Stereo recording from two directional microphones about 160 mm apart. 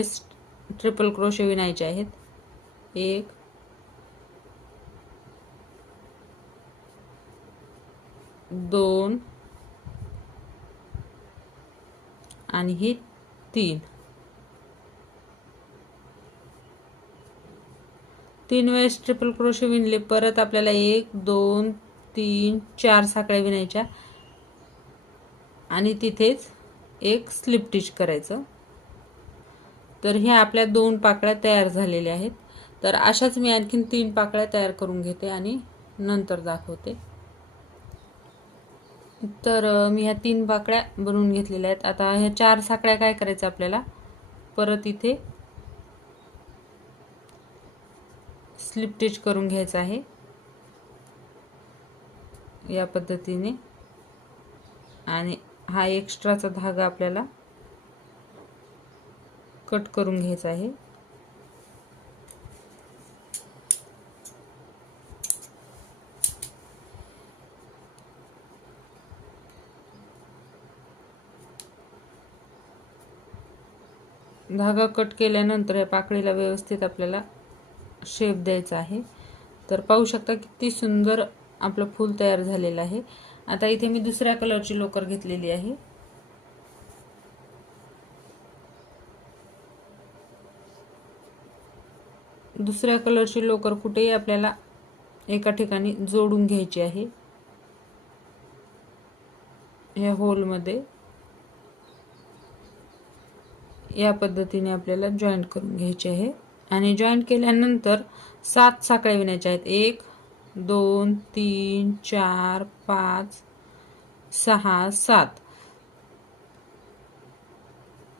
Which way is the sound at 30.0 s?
40° left (ahead or behind).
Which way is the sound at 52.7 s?
40° left (ahead or behind).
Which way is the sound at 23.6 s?
40° left (ahead or behind).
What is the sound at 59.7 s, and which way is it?
Speech, 40° left (ahead or behind).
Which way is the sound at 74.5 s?
40° left (ahead or behind).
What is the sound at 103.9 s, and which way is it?
Speech, 40° left (ahead or behind).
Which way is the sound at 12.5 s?
40° left (ahead or behind).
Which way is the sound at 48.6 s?
40° left (ahead or behind).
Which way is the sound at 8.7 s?
40° left (ahead or behind).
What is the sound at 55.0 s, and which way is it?
Speech, 40° left (ahead or behind).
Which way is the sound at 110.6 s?
40° left (ahead or behind).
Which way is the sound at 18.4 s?
40° left (ahead or behind).